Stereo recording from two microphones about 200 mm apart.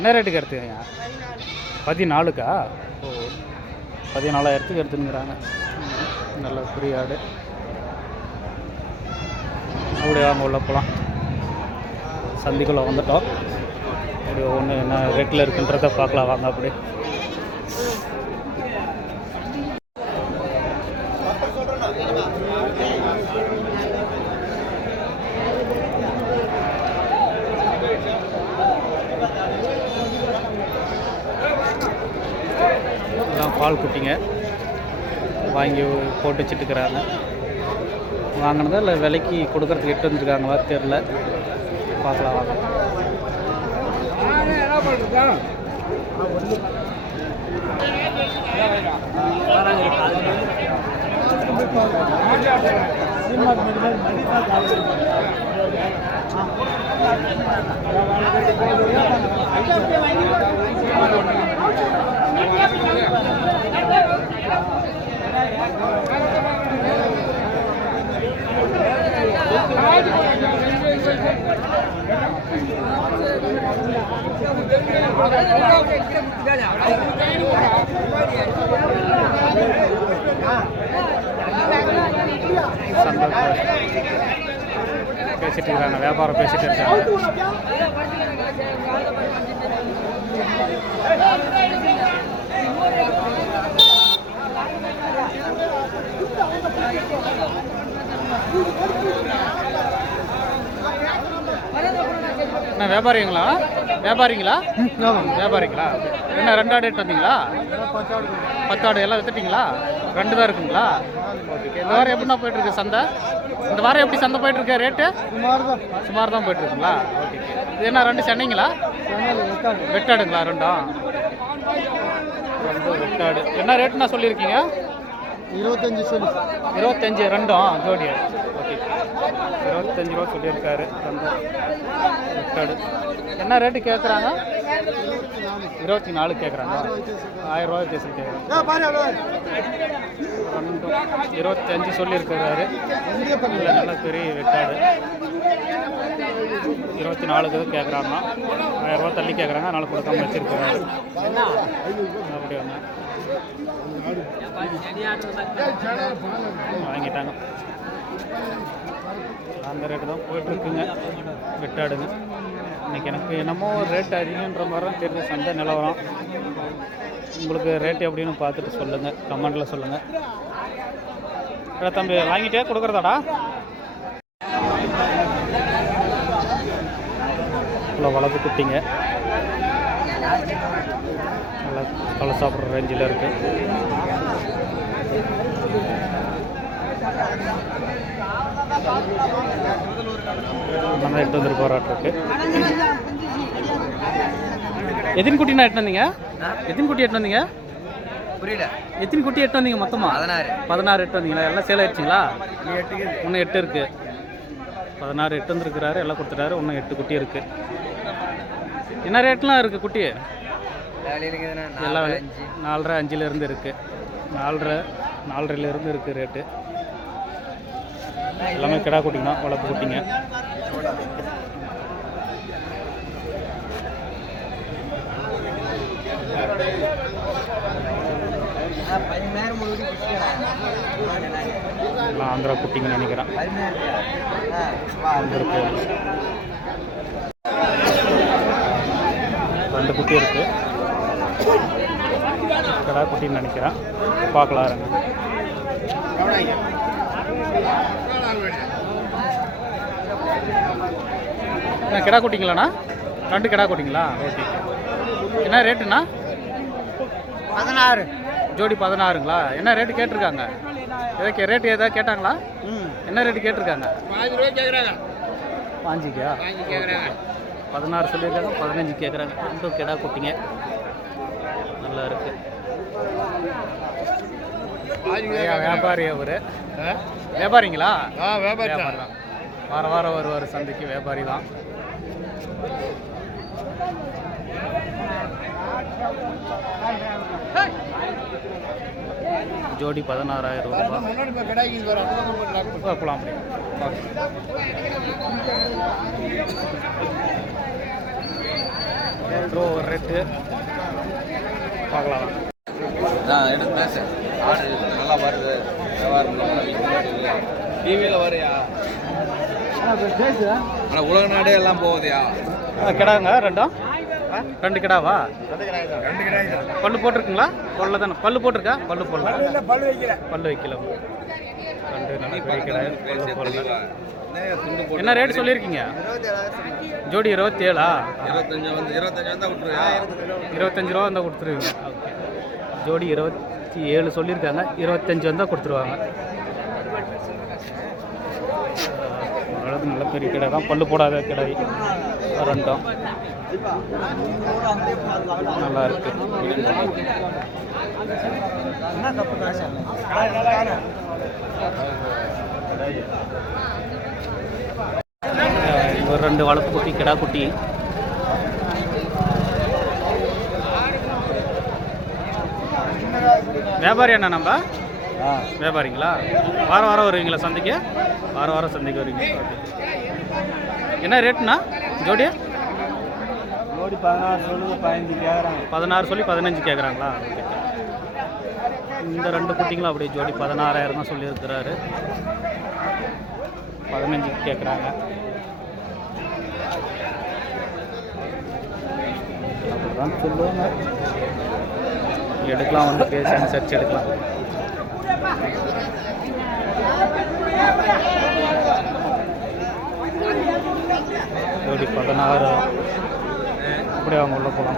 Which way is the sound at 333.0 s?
Centre (ahead or behind).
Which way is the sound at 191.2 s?
5° right (ahead or behind).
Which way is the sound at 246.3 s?
40° right (ahead or behind).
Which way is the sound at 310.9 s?
50° right (ahead or behind).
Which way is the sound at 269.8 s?
Centre (ahead or behind).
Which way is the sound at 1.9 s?
5° left (ahead or behind).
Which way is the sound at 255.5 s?
Centre (ahead or behind).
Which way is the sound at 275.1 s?
Centre (ahead or behind).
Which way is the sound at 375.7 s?
Centre (ahead or behind).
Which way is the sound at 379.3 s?
5° left (ahead or behind).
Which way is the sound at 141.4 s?
Centre (ahead or behind).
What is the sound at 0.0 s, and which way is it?
A man's voice, 10° left (ahead or behind).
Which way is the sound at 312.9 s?
Centre (ahead or behind).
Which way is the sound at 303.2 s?
25° right (ahead or behind).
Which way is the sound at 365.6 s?
Centre (ahead or behind).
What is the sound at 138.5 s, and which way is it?
A woman's voice, 15° right (ahead or behind).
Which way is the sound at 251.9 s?
Centre (ahead or behind).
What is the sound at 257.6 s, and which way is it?
A man's voice, 5° left (ahead or behind).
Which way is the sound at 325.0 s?
Centre (ahead or behind).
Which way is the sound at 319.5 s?
30° right (ahead or behind).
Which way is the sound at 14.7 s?
10° left (ahead or behind).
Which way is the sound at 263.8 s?
60° right (ahead or behind).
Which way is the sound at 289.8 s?
Centre (ahead or behind).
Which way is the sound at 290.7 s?
45° right (ahead or behind).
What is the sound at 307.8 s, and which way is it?
A man's voice, 40° right (ahead or behind).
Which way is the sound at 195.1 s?
5° right (ahead or behind).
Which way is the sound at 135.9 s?
5° right (ahead or behind).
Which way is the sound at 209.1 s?
Centre (ahead or behind).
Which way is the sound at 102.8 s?
Centre (ahead or behind).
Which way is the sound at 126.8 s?
5° right (ahead or behind).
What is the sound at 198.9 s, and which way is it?
A man's voice, 10° right (ahead or behind).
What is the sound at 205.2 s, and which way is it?
Speech, centre (ahead or behind).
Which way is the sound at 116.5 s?
Centre (ahead or behind).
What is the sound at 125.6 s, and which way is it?
Speech, 25° right (ahead or behind).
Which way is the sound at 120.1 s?
Centre (ahead or behind).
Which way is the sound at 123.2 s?
5° right (ahead or behind).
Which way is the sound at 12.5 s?
15° left (ahead or behind).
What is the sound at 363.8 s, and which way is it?
Speech, centre (ahead or behind).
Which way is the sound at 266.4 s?
55° right (ahead or behind).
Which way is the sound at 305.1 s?
20° right (ahead or behind).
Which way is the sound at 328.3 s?
65° right (ahead or behind).